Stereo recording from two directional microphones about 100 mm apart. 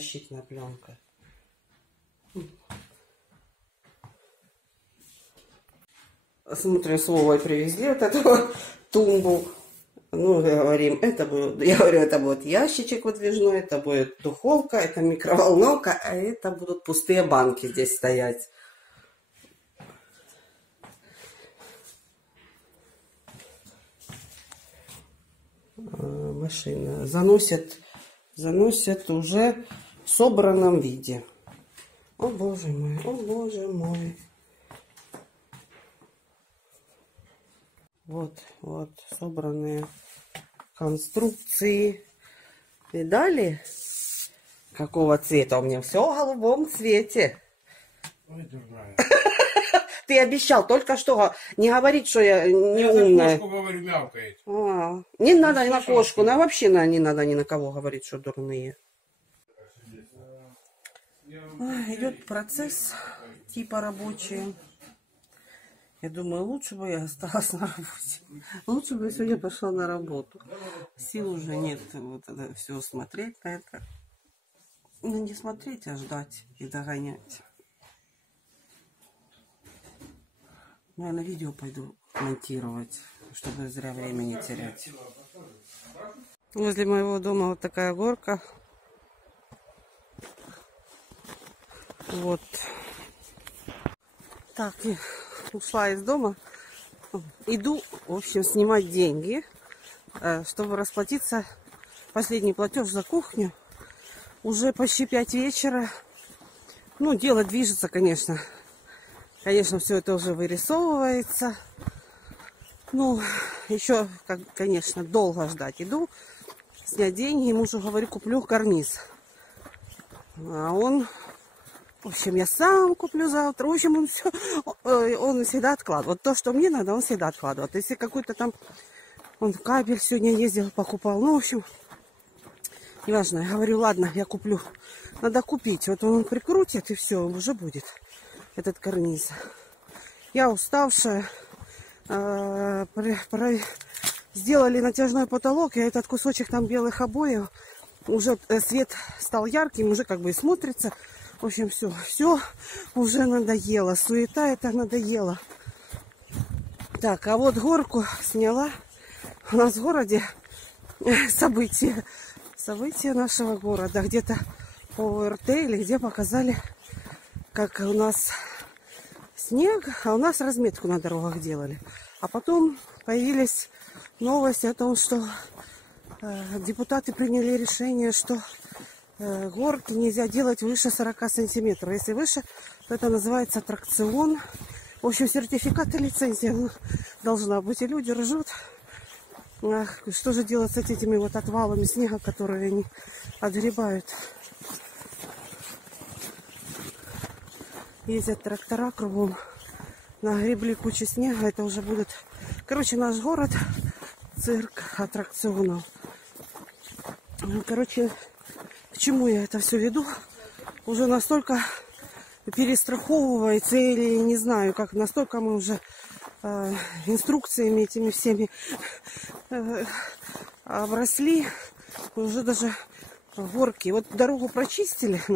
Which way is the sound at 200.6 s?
20° left (ahead or behind).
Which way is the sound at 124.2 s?
20° left (ahead or behind).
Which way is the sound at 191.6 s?
30° left (ahead or behind).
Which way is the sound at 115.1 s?
35° left (ahead or behind).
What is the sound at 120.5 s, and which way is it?
Speech, 15° left (ahead or behind).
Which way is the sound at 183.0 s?
20° left (ahead or behind).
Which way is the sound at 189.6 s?
20° left (ahead or behind).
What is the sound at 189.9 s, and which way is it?
Speech, 35° left (ahead or behind).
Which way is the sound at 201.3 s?
10° left (ahead or behind).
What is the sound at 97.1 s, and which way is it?
Speech, 35° left (ahead or behind).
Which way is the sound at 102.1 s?
30° left (ahead or behind).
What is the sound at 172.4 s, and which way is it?
Speech, 30° left (ahead or behind).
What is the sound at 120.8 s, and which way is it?
Speech, 30° left (ahead or behind).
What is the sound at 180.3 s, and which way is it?
Speech, 35° left (ahead or behind).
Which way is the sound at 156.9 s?
30° left (ahead or behind).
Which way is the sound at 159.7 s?
25° left (ahead or behind).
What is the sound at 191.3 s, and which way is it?
Speech, 15° left (ahead or behind).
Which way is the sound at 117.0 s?
30° left (ahead or behind).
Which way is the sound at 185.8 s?
10° left (ahead or behind).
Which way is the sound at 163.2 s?
30° left (ahead or behind).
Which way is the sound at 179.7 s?
30° left (ahead or behind).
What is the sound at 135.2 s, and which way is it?
Speech, 30° left (ahead or behind).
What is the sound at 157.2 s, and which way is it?
Speech, 30° left (ahead or behind).